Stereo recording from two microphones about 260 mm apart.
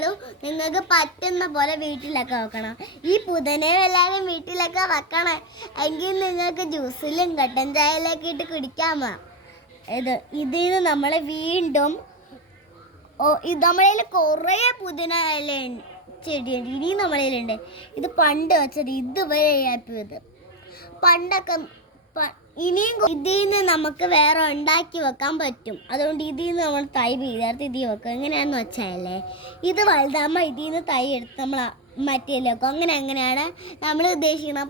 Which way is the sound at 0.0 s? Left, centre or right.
Centre.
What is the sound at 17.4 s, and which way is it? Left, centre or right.
A woman's voice, centre.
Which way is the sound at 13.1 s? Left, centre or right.
Left.